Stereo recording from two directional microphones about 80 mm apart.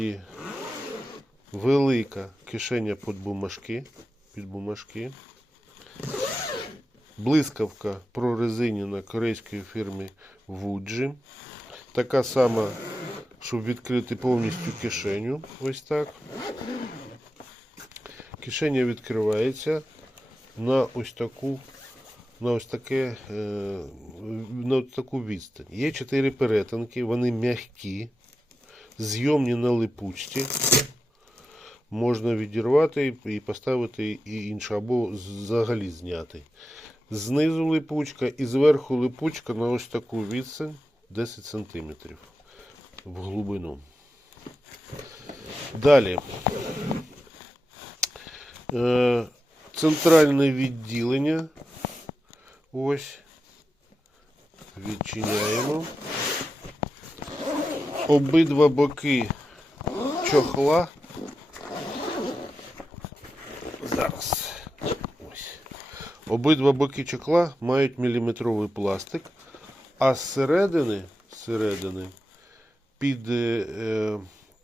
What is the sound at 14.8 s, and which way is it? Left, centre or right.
Speech, centre.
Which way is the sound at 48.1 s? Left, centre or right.
Centre.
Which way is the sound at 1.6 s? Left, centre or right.
Centre.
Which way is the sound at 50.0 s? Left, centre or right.
Centre.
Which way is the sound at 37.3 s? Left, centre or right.
Centre.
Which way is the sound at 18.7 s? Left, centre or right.
Centre.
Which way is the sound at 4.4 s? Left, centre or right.
Centre.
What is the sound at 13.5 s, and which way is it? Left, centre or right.
Speech, centre.